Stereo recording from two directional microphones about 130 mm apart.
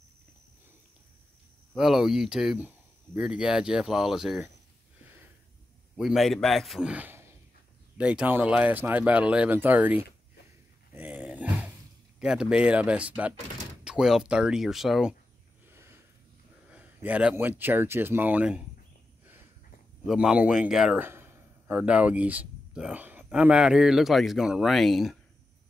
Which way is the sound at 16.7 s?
10° right (ahead or behind).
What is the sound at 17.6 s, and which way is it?
Speech, 15° right (ahead or behind).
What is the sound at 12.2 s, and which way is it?
Speech, 5° right (ahead or behind).